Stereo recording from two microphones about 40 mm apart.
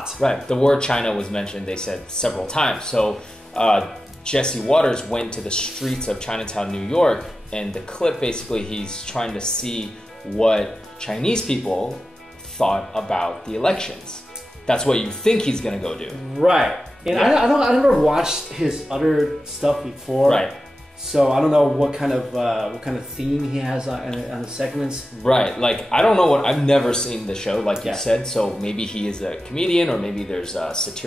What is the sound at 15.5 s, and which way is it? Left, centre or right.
Speech, centre.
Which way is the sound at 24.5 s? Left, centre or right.
Centre.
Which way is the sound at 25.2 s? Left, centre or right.
Centre.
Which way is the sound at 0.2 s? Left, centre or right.
Centre.